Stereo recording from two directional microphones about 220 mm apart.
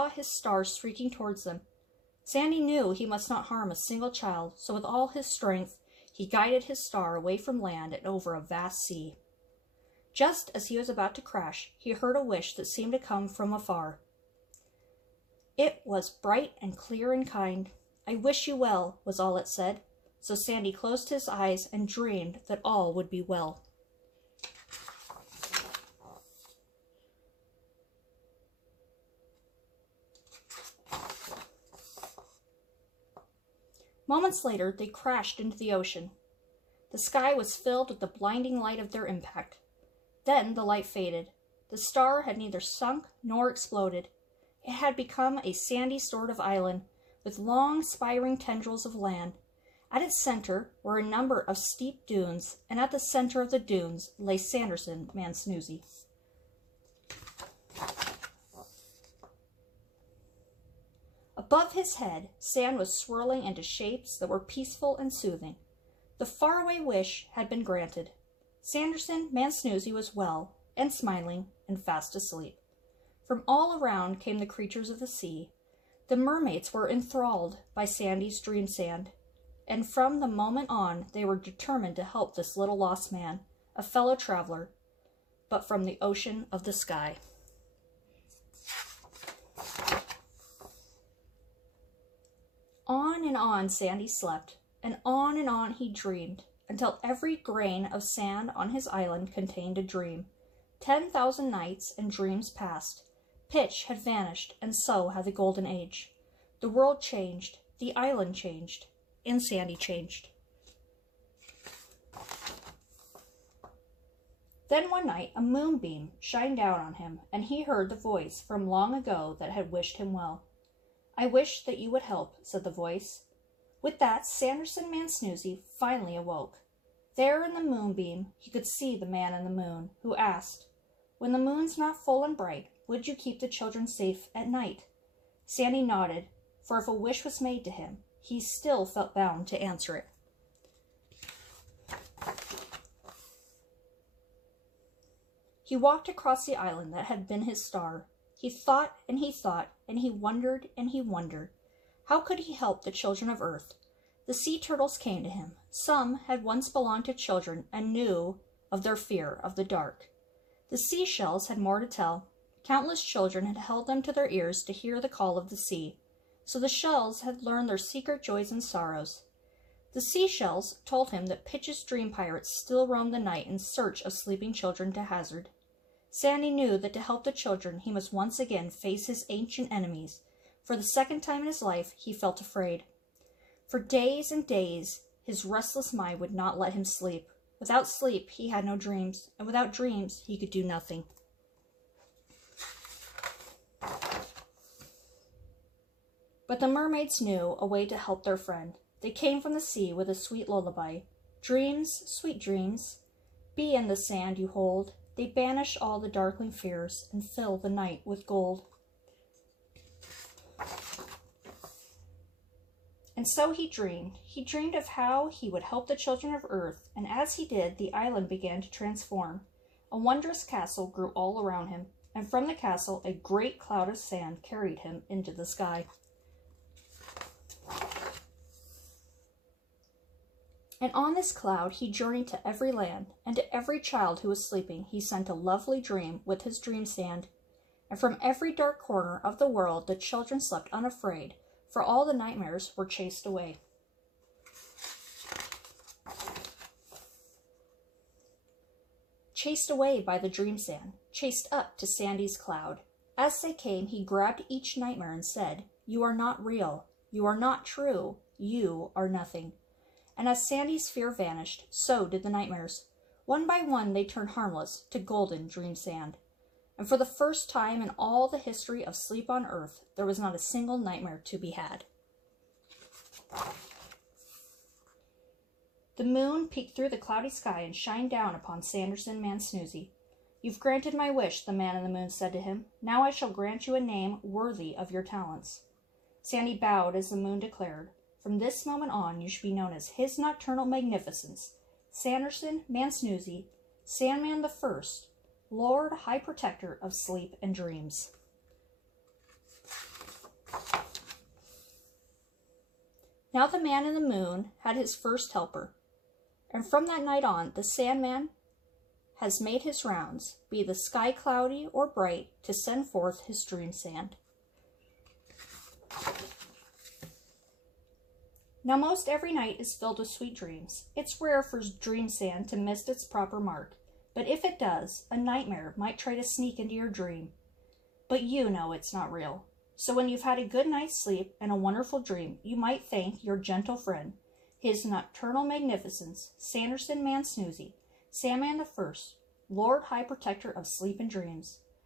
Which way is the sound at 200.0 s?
25° left (ahead or behind).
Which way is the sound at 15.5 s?
30° left (ahead or behind).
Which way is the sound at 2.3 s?
30° left (ahead or behind).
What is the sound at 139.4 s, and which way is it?
Speech, 30° left (ahead or behind).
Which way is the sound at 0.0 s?
30° left (ahead or behind).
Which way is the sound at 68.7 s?
25° left (ahead or behind).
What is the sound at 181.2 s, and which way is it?
A woman's voice, 30° left (ahead or behind).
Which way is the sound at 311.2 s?
20° left (ahead or behind).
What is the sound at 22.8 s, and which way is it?
Speech, 30° left (ahead or behind).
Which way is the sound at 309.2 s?
25° left (ahead or behind).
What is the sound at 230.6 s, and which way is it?
Speech, 15° left (ahead or behind).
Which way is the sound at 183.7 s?
30° left (ahead or behind).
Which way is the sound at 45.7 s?
30° left (ahead or behind).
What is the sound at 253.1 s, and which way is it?
A woman's voice, 20° left (ahead or behind).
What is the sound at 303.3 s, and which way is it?
Speech, 25° left (ahead or behind).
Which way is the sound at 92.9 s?
20° left (ahead or behind).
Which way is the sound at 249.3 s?
20° left (ahead or behind).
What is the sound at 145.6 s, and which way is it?
Speech, 25° left (ahead or behind).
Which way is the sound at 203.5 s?
25° left (ahead or behind).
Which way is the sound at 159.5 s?
25° left (ahead or behind).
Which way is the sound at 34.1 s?
25° left (ahead or behind).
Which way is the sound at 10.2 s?
30° left (ahead or behind).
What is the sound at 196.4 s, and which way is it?
A woman's voice, 25° left (ahead or behind).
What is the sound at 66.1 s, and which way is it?
A woman's voice, 25° left (ahead or behind).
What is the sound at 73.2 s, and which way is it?
A woman's voice, 25° left (ahead or behind).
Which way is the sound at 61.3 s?
25° left (ahead or behind).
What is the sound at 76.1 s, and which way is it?
A woman's voice, 25° left (ahead or behind).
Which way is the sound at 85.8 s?
25° left (ahead or behind).